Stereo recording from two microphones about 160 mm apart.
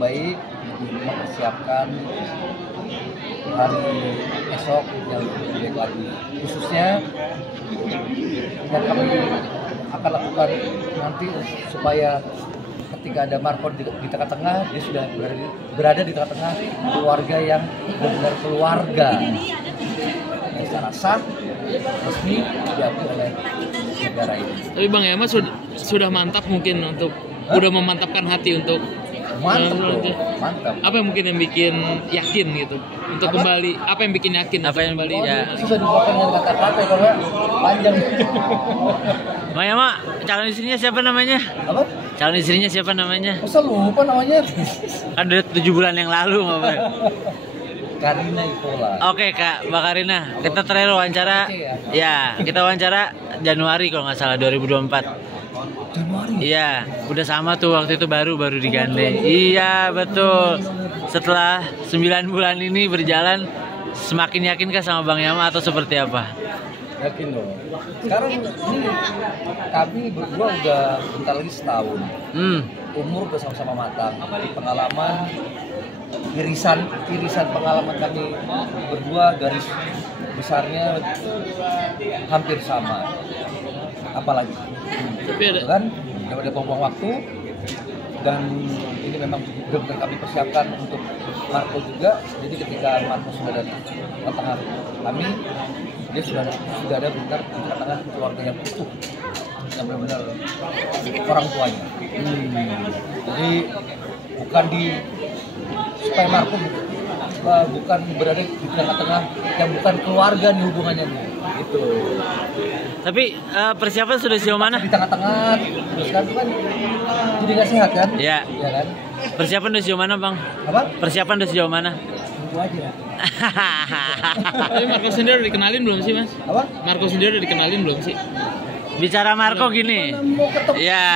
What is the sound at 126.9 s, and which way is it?
Speech, 80° left.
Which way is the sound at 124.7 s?
90° left.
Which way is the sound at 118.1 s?
5° left (ahead or behind).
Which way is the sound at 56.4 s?
10° left (ahead or behind).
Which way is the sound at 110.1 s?
35° left (ahead or behind).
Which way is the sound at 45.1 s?
5° left (ahead or behind).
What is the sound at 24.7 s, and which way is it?
Speech, 65° left (ahead or behind).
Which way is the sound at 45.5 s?
20° left (ahead or behind).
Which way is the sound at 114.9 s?
30° left (ahead or behind).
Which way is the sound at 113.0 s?
5° right (ahead or behind).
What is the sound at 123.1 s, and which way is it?
A man's voice, centre (ahead or behind).